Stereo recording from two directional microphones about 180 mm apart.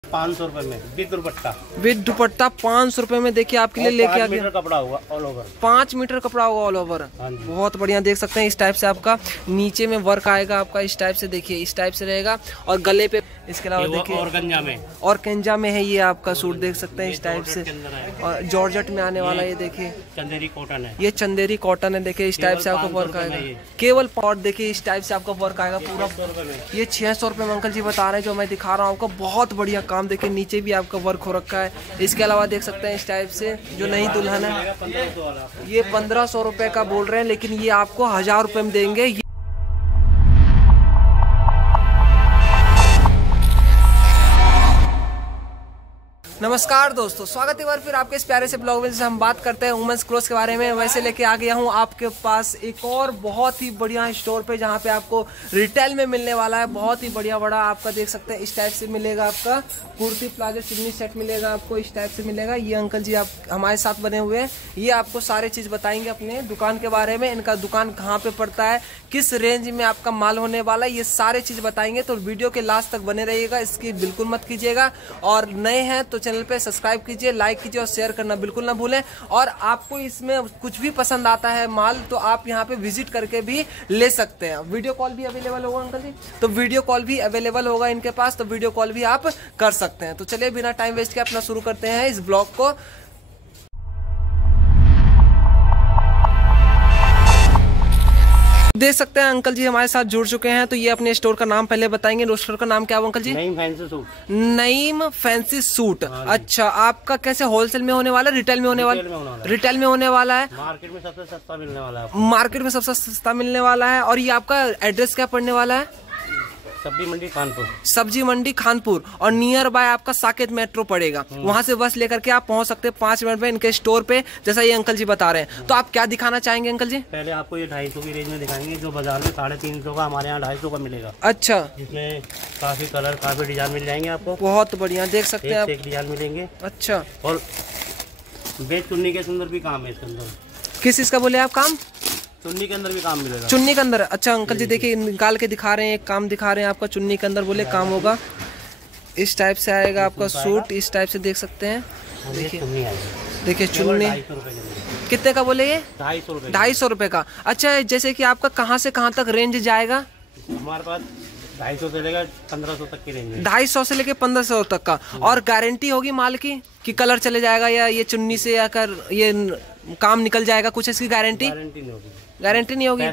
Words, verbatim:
पाँच सौ रूपए में विद दुपट्टा। विद दुपट्टा पाँच सौ रूपए में देखिए आपके लिए लेके आ गया। कपड़ा होगा ऑल ओवर, पाँच मीटर कपड़ा होगा ऑल ओवर। बहुत बढ़िया, देख सकते हैं इस टाइप से आपका नीचे में वर्क आएगा आपका, इस टाइप से देखिए इस टाइप से रहेगा और गले पे इसके अलावा देखिए और गंजा में और केंजा में है ये आपका सूट, देख सकते हैं इस टाइप से। और जॉर्जेट में आने वाला ये देखिए चंदेरी कॉटन है, ये चंदेरी कॉटन है। देखिए इस टाइप से आपका वर्क आएगा केवल पॉट, देखिए इस टाइप से आपका वर्क आएगा पूरा। ये छह सौ रुपए में अंकल जी बता रहे हैं जो मैं दिखा रहा हूँ आपको। बहुत बढ़िया काम, देखिए नीचे भी आपका वर्क हो रखा है। इसके अलावा देख सकते हैं इस टाइप से जो नई दुल्हन है ये पंद्रह सौ रुपए का बोल रहे हैं, लेकिन ये आपको हजार रुपए में देंगे। नमस्कार दोस्तों, स्वागत है बार फिर आपके इस प्यारे से ब्लॉग में, जिसे हम बात करते हैं वुमेन्स क्लोथ्स के बारे में। वैसे लेके आ गया हूँ आपके पास एक और बहुत ही बढ़िया स्टोर पे, जहाँ पे आपको रिटेल में मिलने वाला है। बहुत ही बढ़िया बड़ा आपका देख सकते हैं इस टाइप से मिलेगा आपका कुर्ती प्लाजो चुन्नी सेट मिलेगा आपको, इस टाइप से मिलेगा। ये अंकल जी आप हमारे साथ बने हुए हैं, ये आपको सारे चीज बताएंगे अपने दुकान के बारे में। इनका दुकान कहाँ पे पड़ता है, किस रेंज में आपका माल होने वाला है, ये सारे चीज बताएंगे। तो वीडियो के लास्ट तक बने रहिएगा, इसकी बिल्कुल मत कीजिएगा। और नए हैं तो चैनल पे सब्सक्राइब कीजिए, लाइक कीजिए और शेयर करना बिल्कुल ना भूलें। और आपको इसमें कुछ भी पसंद आता है माल तो आप यहाँ पे विजिट करके भी ले सकते हैं। वीडियो कॉल भी अवेलेबल होगा अंकल जी, तो वीडियो कॉल भी अवेलेबल होगा इनके पास, तो वीडियो कॉल भी आप कर सकते हैं। तो चलिए बिना टाइम वेस्ट के अपना शुरू करते हैं इस ब्लॉग को। देख सकते हैं अंकल जी हमारे साथ जुड़ चुके हैं, तो ये अपने स्टोर का नाम पहले बताएंगे। स्टोर का नाम क्या है अंकल जी? Naeem fancy suit. Naeem fancy suit. अच्छा, आपका कैसे होलसेल में होने वाला है, रिटेल में होने वाला है? रिटेल में होने वाला है। मार्केट में सबसे सस्ता मिलने वाला है। मार्केट में सबसे सस्ता मिलने वाला है। और ये आपका एड्रेस क्या पड़ने वाला है? सब्जी मंडी खानपुर। सब्जी मंडी खानपुर और नियर बाय आपका साकेत मेट्रो पड़ेगा, वहां से बस लेकर के आप पहुंच सकते हैं पांच मिनट में इनके स्टोर पे, जैसा ये अंकल जी बता रहे हैं। तो आप क्या दिखाना चाहेंगे अंकल जी? पहले आपको ये ढाई सौ की रेंज में दिखाएंगे, जो बाजार में साढ़े तीन सौ का हमारे यहाँ ढाई सौ का मिलेगा। अच्छा, जिसमें काफी कलर काफी डिजाइन मिल जाएंगे आपको। बहुत बढ़िया, देख सकते हैं आप एक डिजाइन मिलेंगे। अच्छा, और बेच चुन्नी के अंदर भी काम है इसके अंदर। किस चीज का बोले आप काम? चुन्नी के अंदर भी काम मिलेगा। चुन्नी के अंदर? अच्छा अंकल जी देखिए निकाल के दिखा रहे हैं, एक काम दिखा रहे हैं आपका चुन्नी के अंदर बोले काम होगा। इस टाइप से आएगा आपका सूट, इस टाइप से देख सकते हैं। देखिए देखिए चुन्नी कितने का बोले? ये ढाई सौ रुपए। ढाई सौ रुपए का। अच्छा, जैसे कि आपका कहाँ से कहाँ तक रेंज जाएगा? हमारे पास ढाई सौ से लेकर पंद्रह सौ तक की रेंज है। ढाई सौ से लेकर पंद्रह सौ तक का। और गारंटी होगी माल की कि कलर चले जाएगा या ये चुन्नी से आकर ये काम निकल जाएगा, कुछ इसकी गारंटी? गारंटी नहीं होगी। गारंटी नहीं होगी।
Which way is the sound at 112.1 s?
Centre (ahead or behind).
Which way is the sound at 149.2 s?
Centre (ahead or behind).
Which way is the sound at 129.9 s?
15° left (ahead or behind).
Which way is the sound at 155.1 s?
Centre (ahead or behind).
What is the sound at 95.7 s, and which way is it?
Music, centre (ahead or behind).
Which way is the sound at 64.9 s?
10° right (ahead or behind).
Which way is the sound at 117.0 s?
20° left (ahead or behind).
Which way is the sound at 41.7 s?
Centre (ahead or behind).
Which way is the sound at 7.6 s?
15° left (ahead or behind).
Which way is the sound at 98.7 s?
Centre (ahead or behind).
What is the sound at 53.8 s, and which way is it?
Speech, 10° right (ahead or behind).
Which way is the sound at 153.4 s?
Centre (ahead or behind).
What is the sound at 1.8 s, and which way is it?
Speech, centre (ahead or behind).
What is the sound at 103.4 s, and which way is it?
Speech, 25° left (ahead or behind).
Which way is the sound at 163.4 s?
5° left (ahead or behind).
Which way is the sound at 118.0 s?
5° left (ahead or behind).